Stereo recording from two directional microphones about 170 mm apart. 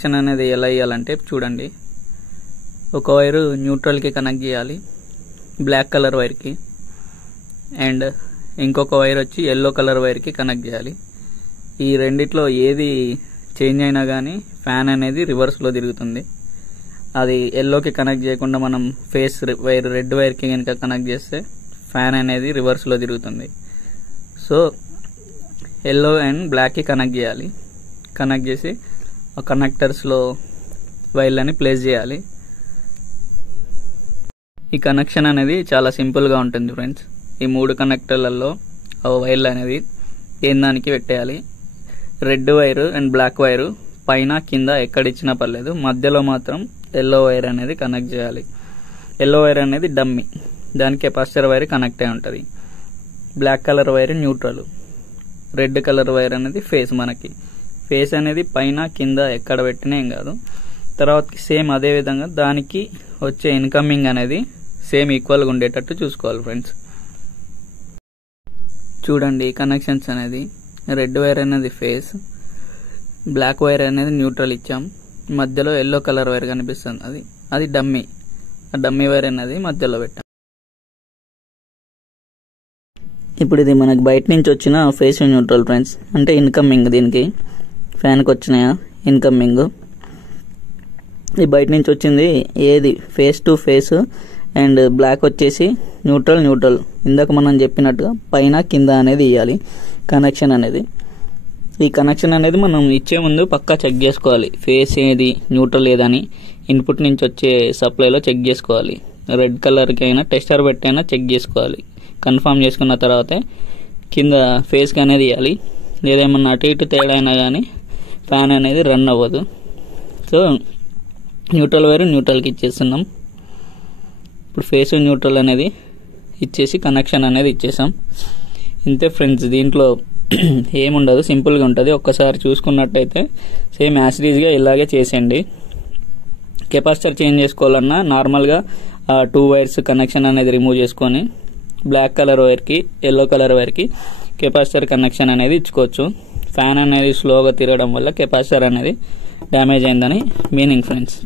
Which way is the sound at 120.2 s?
40° left (ahead or behind).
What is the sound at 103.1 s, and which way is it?
Speech, 45° left (ahead or behind).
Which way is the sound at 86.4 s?
20° left (ahead or behind).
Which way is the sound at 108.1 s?
35° left (ahead or behind).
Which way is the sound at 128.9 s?
40° left (ahead or behind).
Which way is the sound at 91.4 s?
20° left (ahead or behind).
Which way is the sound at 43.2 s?
15° left (ahead or behind).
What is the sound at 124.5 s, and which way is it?
Speech, 35° left (ahead or behind).